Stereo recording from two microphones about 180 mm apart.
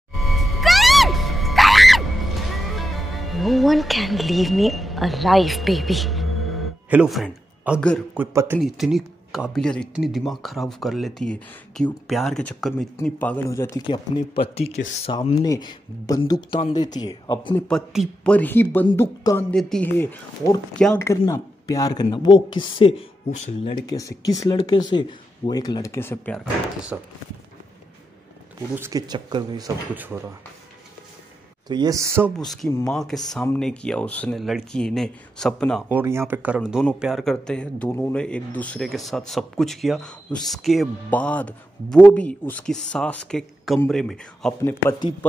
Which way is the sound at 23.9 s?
20° left (ahead or behind).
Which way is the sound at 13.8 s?
30° left (ahead or behind).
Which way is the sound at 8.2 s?
10° right (ahead or behind).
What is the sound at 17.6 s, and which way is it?
Speech, 5° left (ahead or behind).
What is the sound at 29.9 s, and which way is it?
Speech, 10° right (ahead or behind).